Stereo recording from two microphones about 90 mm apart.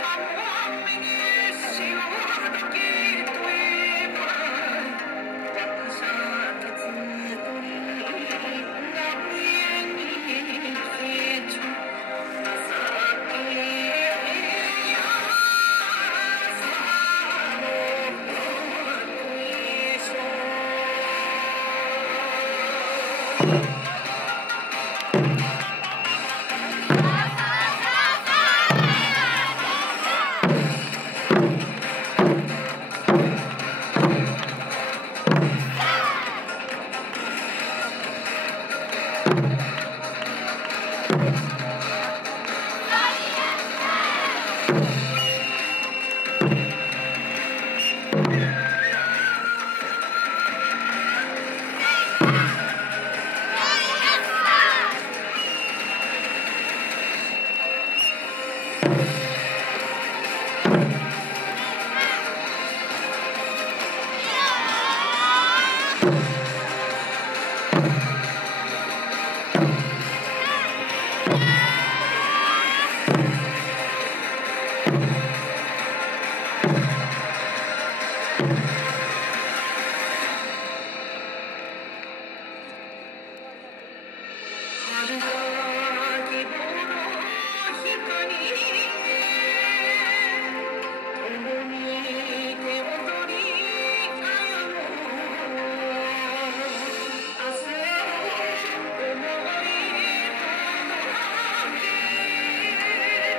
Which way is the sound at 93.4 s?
20° left (ahead or behind).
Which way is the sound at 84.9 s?
20° left (ahead or behind).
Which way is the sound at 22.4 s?
20° left (ahead or behind).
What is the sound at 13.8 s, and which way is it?
Music, 20° left (ahead or behind).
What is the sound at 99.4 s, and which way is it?
Music, 20° left (ahead or behind).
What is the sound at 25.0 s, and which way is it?
Music, 15° left (ahead or behind).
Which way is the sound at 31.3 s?
10° left (ahead or behind).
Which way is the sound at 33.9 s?
15° left (ahead or behind).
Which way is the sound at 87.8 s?
20° left (ahead or behind).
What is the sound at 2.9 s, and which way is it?
Music, 20° left (ahead or behind).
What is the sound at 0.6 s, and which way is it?
Music, 20° left (ahead or behind).